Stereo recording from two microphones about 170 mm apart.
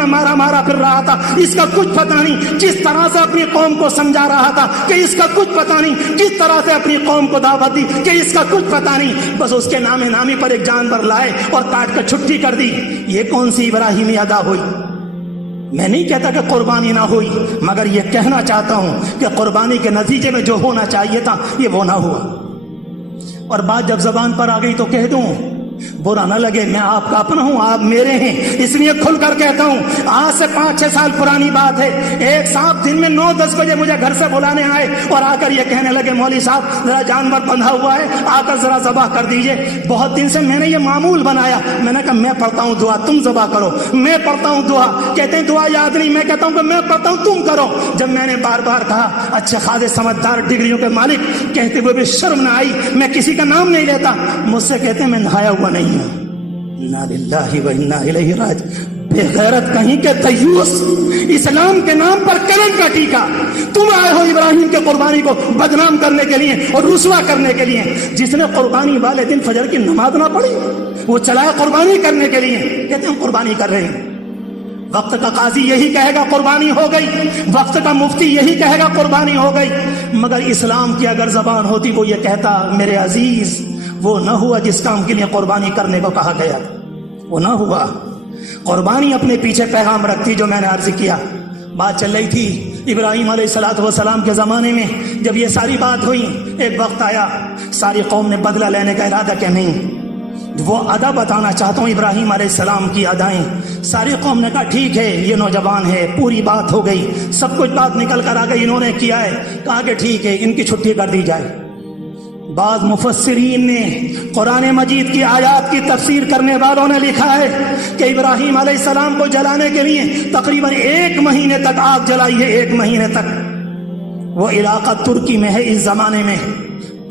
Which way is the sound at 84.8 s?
20° right (ahead or behind).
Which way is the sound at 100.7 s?
25° right (ahead or behind).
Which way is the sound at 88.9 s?
20° right (ahead or behind).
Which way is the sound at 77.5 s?
30° right (ahead or behind).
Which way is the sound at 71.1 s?
30° right (ahead or behind).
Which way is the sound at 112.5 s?
25° right (ahead or behind).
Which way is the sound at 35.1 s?
30° right (ahead or behind).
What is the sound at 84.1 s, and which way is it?
A man's voice, 20° right (ahead or behind).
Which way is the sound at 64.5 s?
20° right (ahead or behind).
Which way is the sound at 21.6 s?
20° right (ahead or behind).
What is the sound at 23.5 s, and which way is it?
A man's voice, 20° right (ahead or behind).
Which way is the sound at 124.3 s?
25° right (ahead or behind).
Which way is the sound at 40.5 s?
20° right (ahead or behind).